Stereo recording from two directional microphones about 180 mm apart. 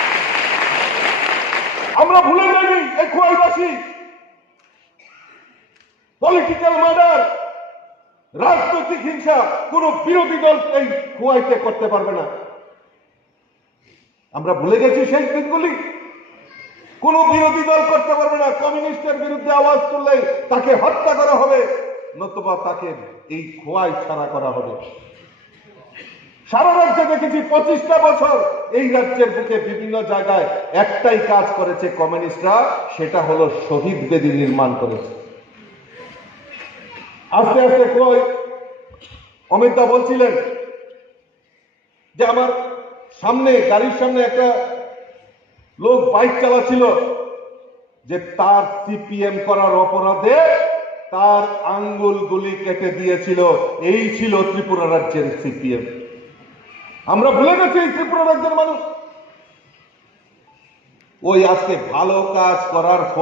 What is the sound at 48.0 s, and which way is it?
A man's voice, 30° left (ahead or behind).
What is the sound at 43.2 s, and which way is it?
A man's voice, 30° left (ahead or behind).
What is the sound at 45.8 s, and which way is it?
A man's voice, 30° left (ahead or behind).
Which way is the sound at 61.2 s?
30° left (ahead or behind).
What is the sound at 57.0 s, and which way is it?
A man's voice, 30° left (ahead or behind).